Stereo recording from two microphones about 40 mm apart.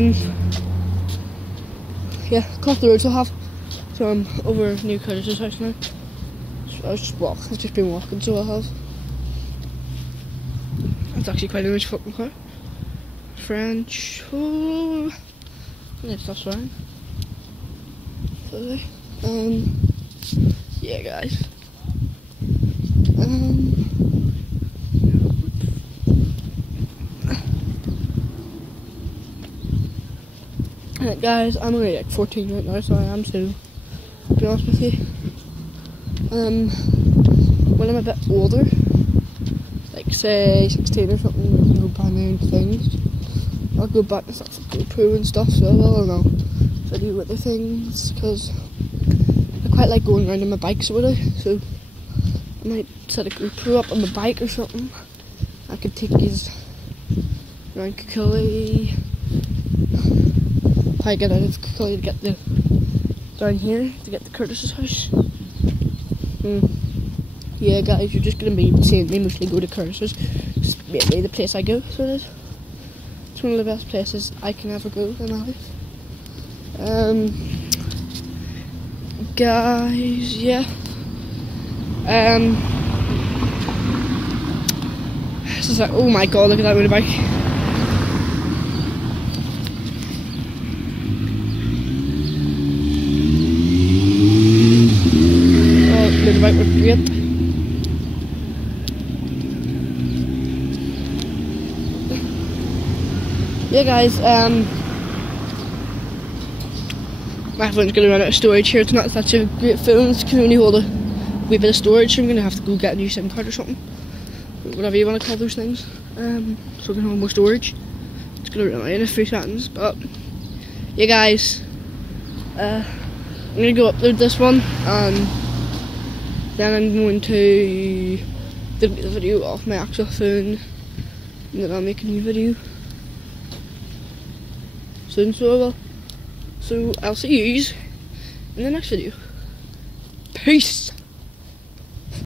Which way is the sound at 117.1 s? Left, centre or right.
Left.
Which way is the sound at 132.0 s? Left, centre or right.
Right.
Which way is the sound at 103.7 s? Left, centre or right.
Right.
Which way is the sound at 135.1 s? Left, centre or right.
Centre.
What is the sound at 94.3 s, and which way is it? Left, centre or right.
Vehicle, right.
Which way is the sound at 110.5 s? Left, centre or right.
Centre.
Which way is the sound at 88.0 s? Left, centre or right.
Right.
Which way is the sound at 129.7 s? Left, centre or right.
Right.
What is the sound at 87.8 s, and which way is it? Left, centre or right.
Vehicle, centre.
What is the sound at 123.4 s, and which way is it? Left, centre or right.
Speech, centre.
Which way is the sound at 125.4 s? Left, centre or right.
Right.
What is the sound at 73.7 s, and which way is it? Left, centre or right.
Speech, right.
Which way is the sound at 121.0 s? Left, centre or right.
Centre.